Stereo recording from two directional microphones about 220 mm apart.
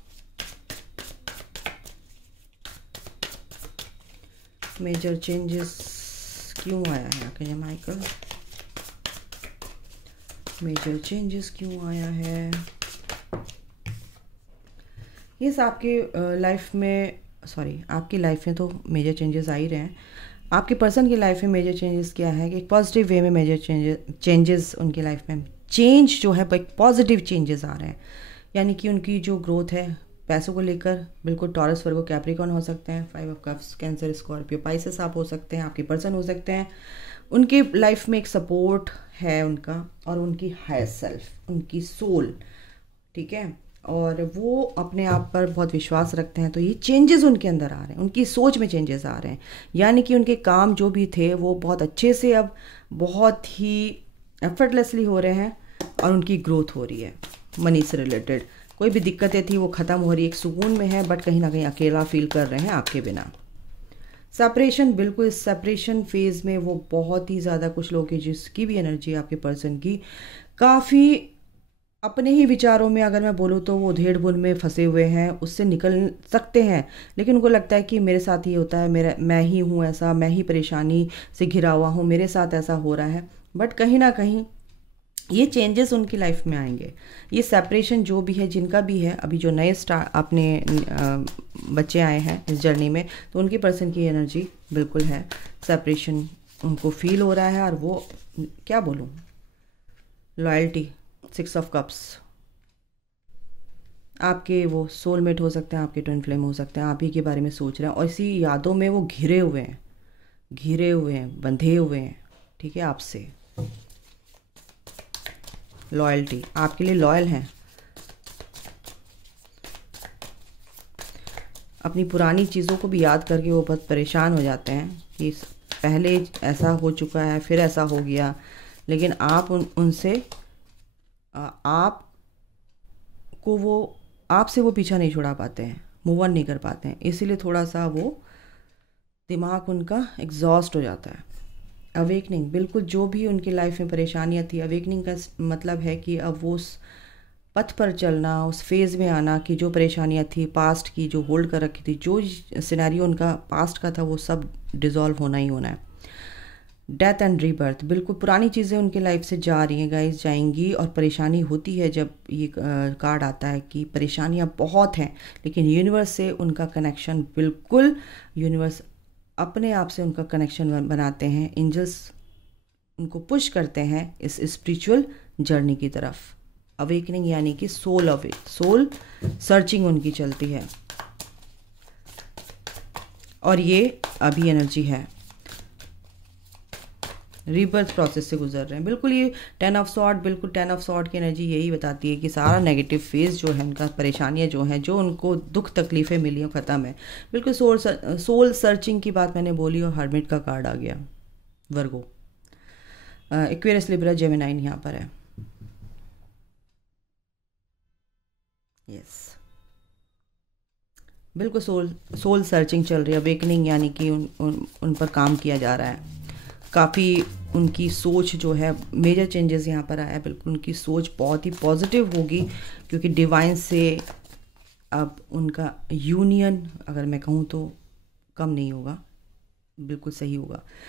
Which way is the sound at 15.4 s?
45° right (ahead or behind).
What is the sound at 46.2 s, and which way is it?
Speech, 50° right (ahead or behind).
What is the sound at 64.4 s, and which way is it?
Speech, 45° right (ahead or behind).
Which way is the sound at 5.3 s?
45° right (ahead or behind).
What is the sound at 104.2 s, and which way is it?
Speech, 45° right (ahead or behind).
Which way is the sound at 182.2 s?
25° right (ahead or behind).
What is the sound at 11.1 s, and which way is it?
Speech, 45° right (ahead or behind).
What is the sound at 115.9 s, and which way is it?
Speech, 45° right (ahead or behind).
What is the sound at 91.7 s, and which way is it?
Speech, 45° right (ahead or behind).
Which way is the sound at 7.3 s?
45° right (ahead or behind).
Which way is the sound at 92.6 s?
45° right (ahead or behind).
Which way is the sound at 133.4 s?
50° right (ahead or behind).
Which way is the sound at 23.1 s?
45° right (ahead or behind).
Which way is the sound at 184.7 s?
45° right (ahead or behind).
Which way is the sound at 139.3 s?
45° right (ahead or behind).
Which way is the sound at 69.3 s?
45° right (ahead or behind).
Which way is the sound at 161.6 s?
45° right (ahead or behind).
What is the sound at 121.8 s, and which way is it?
Speech, 45° right (ahead or behind).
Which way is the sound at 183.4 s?
45° right (ahead or behind).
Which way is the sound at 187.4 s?
45° right (ahead or behind).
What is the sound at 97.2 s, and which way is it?
Speech, 45° right (ahead or behind).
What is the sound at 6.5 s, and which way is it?
Speech, 25° right (ahead or behind).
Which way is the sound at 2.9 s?
25° right (ahead or behind).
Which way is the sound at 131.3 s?
45° right (ahead or behind).